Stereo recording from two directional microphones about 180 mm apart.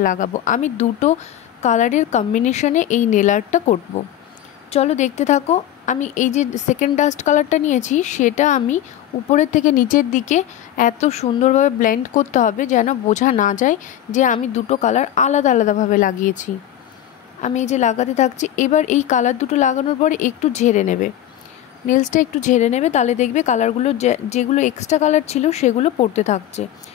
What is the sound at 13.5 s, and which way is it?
A woman's voice, 45° left (ahead or behind).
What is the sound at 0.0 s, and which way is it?
A woman's voice, 45° left (ahead or behind).